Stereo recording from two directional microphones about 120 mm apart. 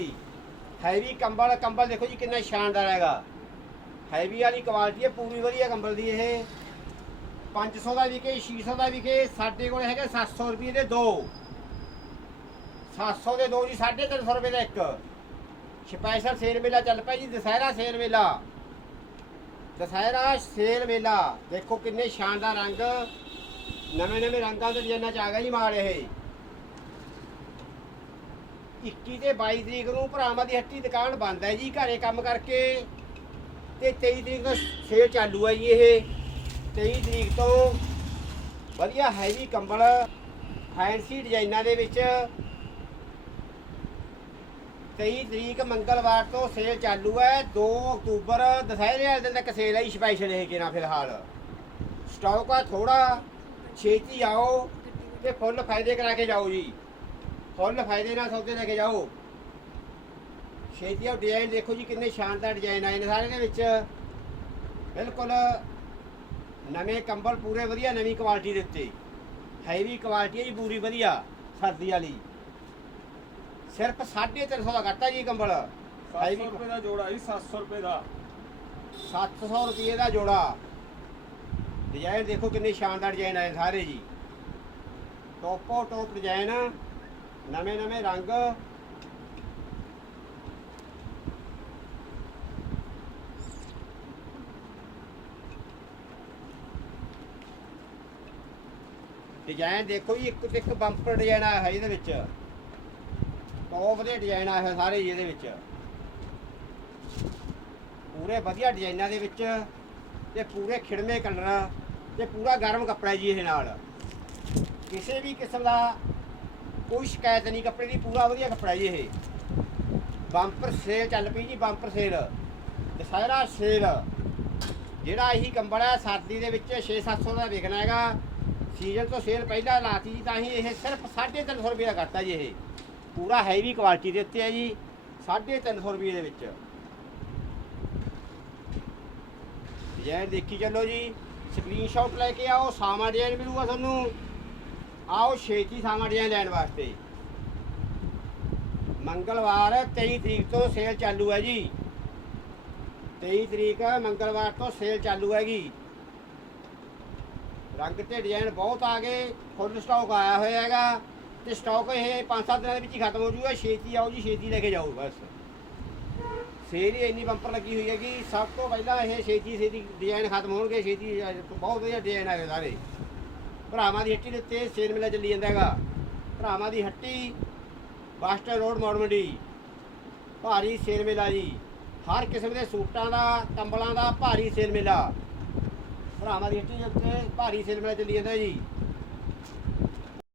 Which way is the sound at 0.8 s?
20° left (ahead or behind).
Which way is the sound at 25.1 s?
40° left (ahead or behind).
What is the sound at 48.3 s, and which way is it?
A man's voice, 5° right (ahead or behind).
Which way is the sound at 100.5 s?
30° right (ahead or behind).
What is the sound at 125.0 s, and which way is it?
Speech, 10° right (ahead or behind).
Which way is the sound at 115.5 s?
20° right (ahead or behind).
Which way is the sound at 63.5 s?
5° right (ahead or behind).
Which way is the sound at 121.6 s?
20° right (ahead or behind).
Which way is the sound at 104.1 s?
45° right (ahead or behind).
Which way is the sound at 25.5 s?
25° left (ahead or behind).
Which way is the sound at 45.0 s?
15° right (ahead or behind).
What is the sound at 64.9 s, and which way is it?
Speech, 15° right (ahead or behind).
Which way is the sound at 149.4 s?
15° right (ahead or behind).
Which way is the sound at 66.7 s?
Centre (ahead or behind).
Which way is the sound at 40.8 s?
15° left (ahead or behind).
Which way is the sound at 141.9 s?
5° right (ahead or behind).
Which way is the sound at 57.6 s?
5° right (ahead or behind).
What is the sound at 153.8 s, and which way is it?
Speech, 20° right (ahead or behind).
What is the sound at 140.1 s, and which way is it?
Speech, 15° right (ahead or behind).